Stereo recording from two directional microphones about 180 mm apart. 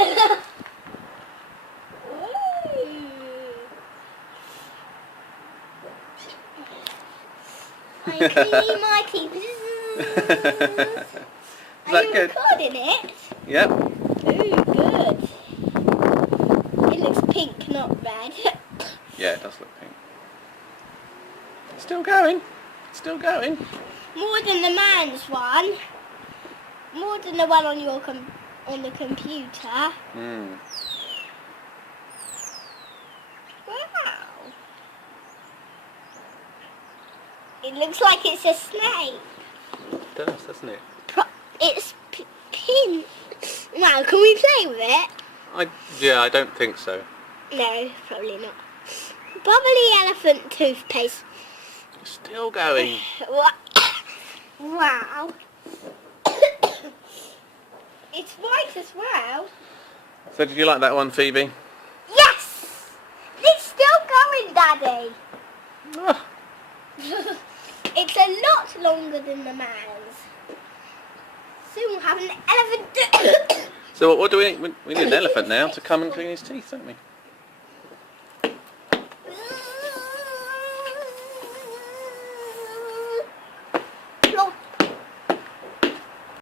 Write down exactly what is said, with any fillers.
I'm cleaning my teeth. Is that good? Recording it? Yep. Ooh, good. It looks pink, not red. Yeah, it does look pink. Still going. Still going. More than the man's one. More than the one on your com on the computer. Mm. Wow. It looks like it's a snake. It does, doesn't it? Pro it's p pink. Now, can we play with it? I yeah, I don't think so. No, probably not. Bubbly elephant toothpaste. It's still going. Wow. It's white as well. So did you like that one, Phoebe? Yes! It's still going, Daddy. Oh. It's a lot longer than the man's. Soon we'll have an elephant. So what, what do we need? We need an elephant now to come and clean his teeth, don't we?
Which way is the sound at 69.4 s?
55° right (ahead or behind).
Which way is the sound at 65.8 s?
Centre (ahead or behind).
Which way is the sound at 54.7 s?
15° right (ahead or behind).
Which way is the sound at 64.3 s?
20° right (ahead or behind).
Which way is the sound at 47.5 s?
40° right (ahead or behind).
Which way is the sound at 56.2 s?
25° right (ahead or behind).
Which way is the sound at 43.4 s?
50° right (ahead or behind).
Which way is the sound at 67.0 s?
55° right (ahead or behind).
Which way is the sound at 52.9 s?
40° right (ahead or behind).